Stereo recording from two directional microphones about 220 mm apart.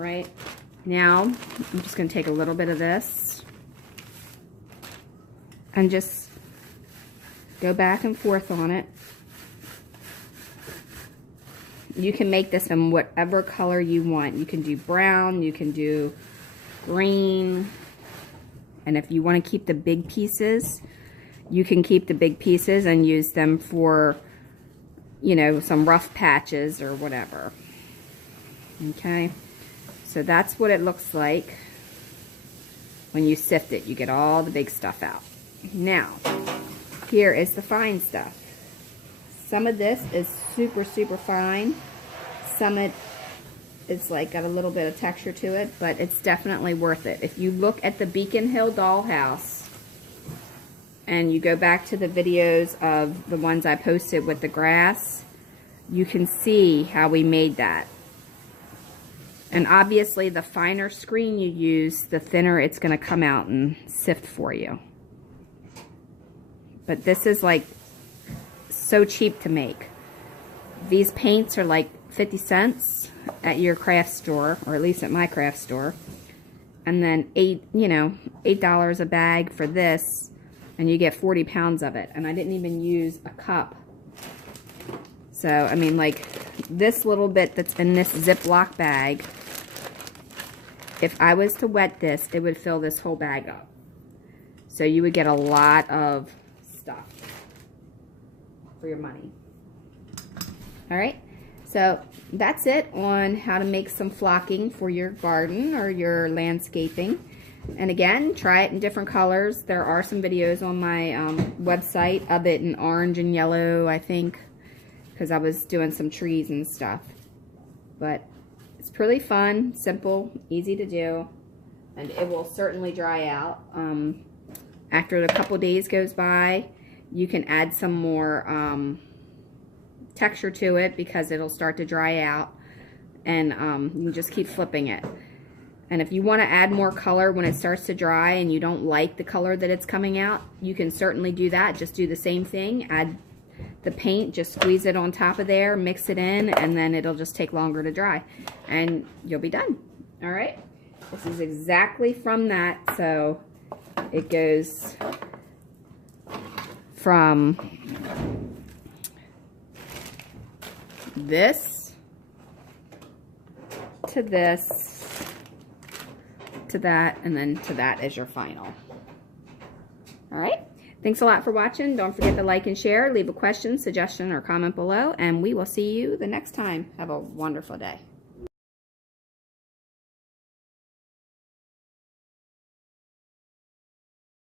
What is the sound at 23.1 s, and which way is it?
A woman's voice, 50° left (ahead or behind).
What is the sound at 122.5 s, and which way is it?
Speech, 40° left (ahead or behind).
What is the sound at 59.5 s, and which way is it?
Speech, 50° left (ahead or behind).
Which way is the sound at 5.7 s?
45° left (ahead or behind).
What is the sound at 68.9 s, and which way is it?
Speech, 50° left (ahead or behind).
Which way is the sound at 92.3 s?
55° left (ahead or behind).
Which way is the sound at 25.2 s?
50° left (ahead or behind).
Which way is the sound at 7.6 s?
45° left (ahead or behind).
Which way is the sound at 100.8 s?
45° left (ahead or behind).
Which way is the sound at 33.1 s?
50° left (ahead or behind).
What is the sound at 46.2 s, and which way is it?
Speech, 50° left (ahead or behind).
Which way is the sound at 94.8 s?
55° left (ahead or behind).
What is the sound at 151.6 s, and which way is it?
Speech, 45° left (ahead or behind).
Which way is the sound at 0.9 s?
55° left (ahead or behind).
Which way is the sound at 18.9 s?
50° left (ahead or behind).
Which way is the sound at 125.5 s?
50° left (ahead or behind).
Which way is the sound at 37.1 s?
45° left (ahead or behind).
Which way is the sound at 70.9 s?
50° left (ahead or behind).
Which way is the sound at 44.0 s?
35° left (ahead or behind).